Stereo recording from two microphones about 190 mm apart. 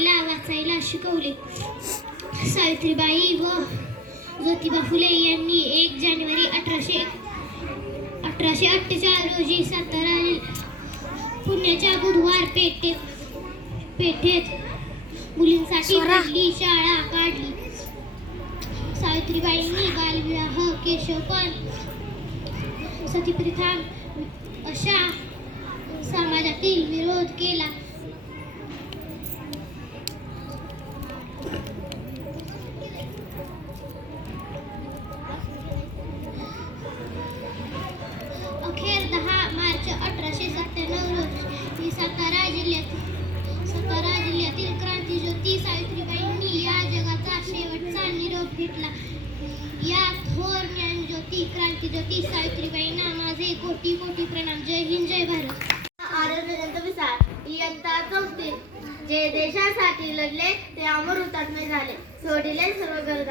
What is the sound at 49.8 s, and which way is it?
Child singing, 40° right (ahead or behind).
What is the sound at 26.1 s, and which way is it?
Child singing, 40° right (ahead or behind).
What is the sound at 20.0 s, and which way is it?
Child singing, 40° right (ahead or behind).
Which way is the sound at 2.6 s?
40° right (ahead or behind).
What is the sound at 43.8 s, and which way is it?
Children playing, 35° right (ahead or behind).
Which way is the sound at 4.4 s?
40° right (ahead or behind).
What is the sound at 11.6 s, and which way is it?
Child singing, 35° right (ahead or behind).